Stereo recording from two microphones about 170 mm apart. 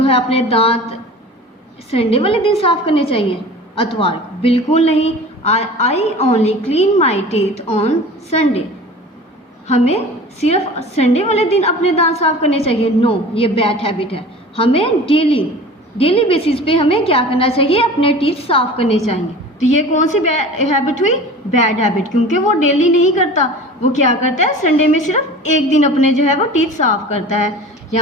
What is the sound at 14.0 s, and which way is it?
A woman's voice, 35° left (ahead or behind).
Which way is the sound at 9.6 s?
40° left (ahead or behind).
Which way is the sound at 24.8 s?
45° left (ahead or behind).